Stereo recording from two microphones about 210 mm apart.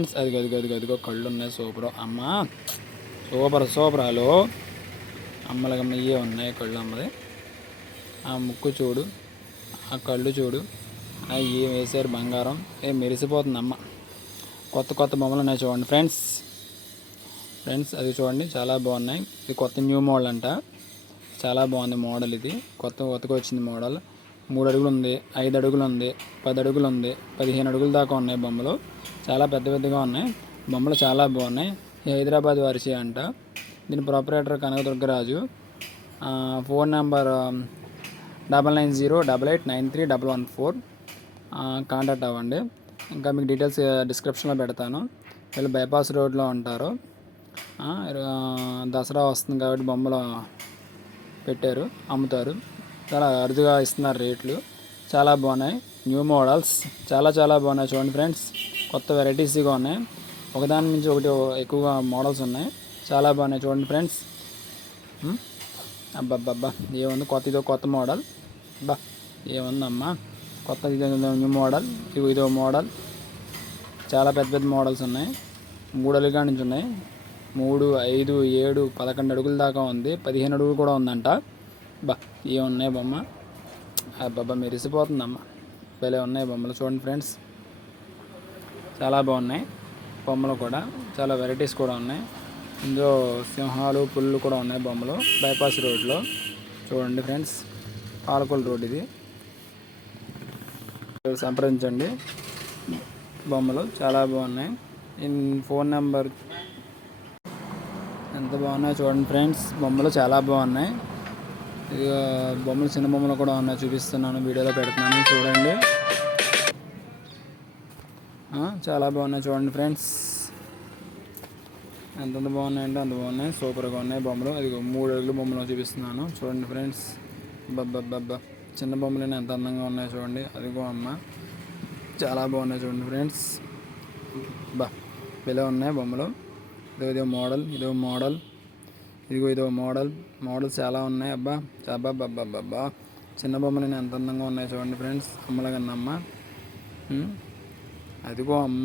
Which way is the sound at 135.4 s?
15° left (ahead or behind).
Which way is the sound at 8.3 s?
20° left (ahead or behind).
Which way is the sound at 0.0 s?
25° left (ahead or behind).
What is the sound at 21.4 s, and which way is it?
Speech, 20° left (ahead or behind).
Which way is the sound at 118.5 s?
15° left (ahead or behind).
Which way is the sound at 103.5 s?
10° left (ahead or behind).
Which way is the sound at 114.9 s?
10° right (ahead or behind).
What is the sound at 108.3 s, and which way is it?
Speech, 15° left (ahead or behind).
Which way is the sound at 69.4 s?
20° left (ahead or behind).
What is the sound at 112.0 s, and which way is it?
Speech, 20° left (ahead or behind).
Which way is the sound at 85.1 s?
15° left (ahead or behind).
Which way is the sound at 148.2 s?
10° left (ahead or behind).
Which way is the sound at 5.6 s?
20° left (ahead or behind).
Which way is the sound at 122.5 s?
5° left (ahead or behind).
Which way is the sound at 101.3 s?
15° left (ahead or behind).